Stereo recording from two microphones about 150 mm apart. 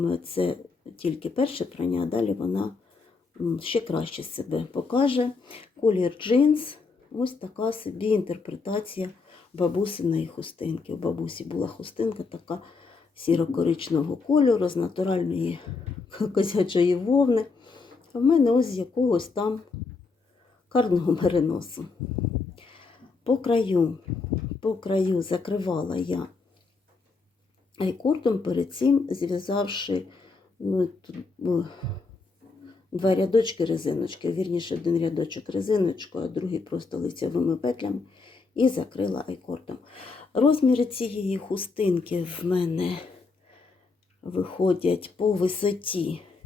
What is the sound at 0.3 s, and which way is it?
Speech, 40° left (ahead or behind).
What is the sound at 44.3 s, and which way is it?
Speech, 35° left (ahead or behind).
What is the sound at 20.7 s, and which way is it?
Speech, 35° left (ahead or behind).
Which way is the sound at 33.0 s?
35° left (ahead or behind).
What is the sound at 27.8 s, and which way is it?
Speech, 30° left (ahead or behind).